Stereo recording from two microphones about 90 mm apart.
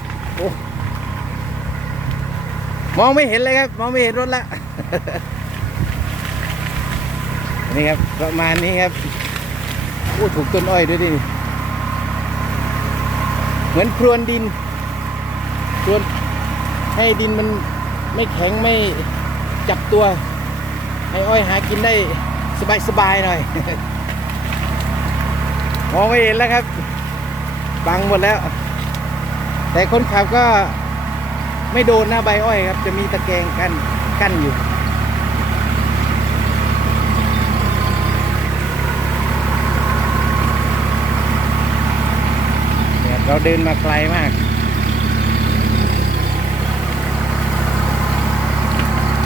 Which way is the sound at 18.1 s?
65° left (ahead or behind).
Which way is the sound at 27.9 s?
30° left (ahead or behind).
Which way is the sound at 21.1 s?
65° left (ahead or behind).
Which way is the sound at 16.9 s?
50° left (ahead or behind).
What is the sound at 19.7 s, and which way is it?
Speech, 90° left.